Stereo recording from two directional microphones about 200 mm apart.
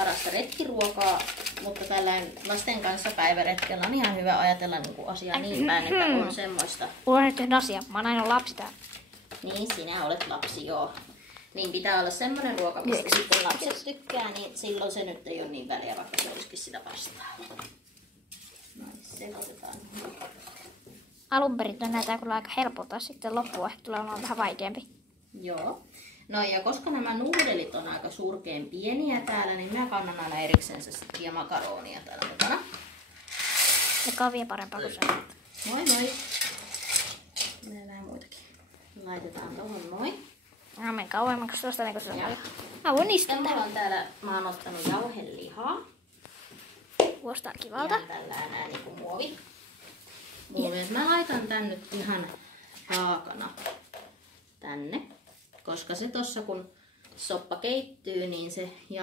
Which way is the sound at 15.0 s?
30° right (ahead or behind).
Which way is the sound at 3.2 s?
45° right (ahead or behind).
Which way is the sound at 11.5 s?
10° right (ahead or behind).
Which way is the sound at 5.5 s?
10° right (ahead or behind).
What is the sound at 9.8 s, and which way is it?
Speech, 30° right (ahead or behind).